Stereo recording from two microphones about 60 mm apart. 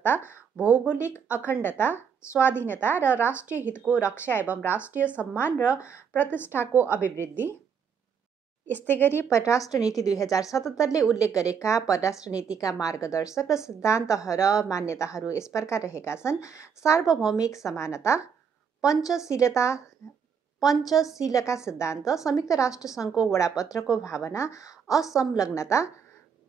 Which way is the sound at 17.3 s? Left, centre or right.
Left.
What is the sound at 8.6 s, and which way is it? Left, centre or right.
Speech, left.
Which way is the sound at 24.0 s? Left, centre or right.
Left.